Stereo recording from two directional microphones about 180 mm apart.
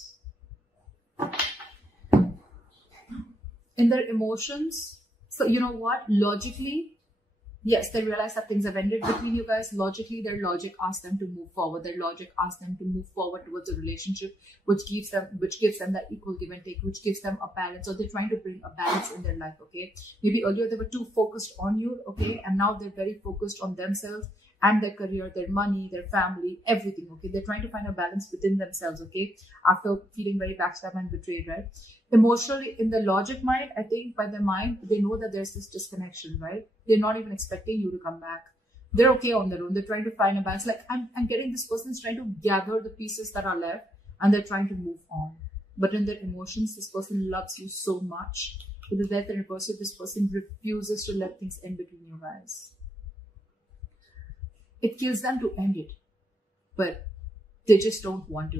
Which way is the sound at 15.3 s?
15° left (ahead or behind).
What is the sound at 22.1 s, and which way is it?
A woman's voice, 15° left (ahead or behind).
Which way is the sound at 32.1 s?
15° left (ahead or behind).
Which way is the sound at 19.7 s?
15° left (ahead or behind).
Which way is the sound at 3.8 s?
15° left (ahead or behind).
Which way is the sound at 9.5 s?
20° left (ahead or behind).